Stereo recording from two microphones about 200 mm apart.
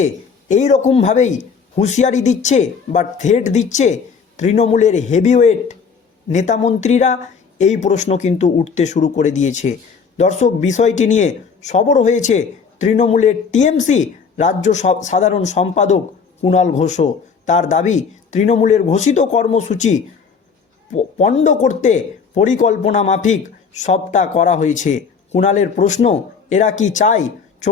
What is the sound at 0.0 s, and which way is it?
Speech, 35° left (ahead or behind).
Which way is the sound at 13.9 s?
35° left (ahead or behind).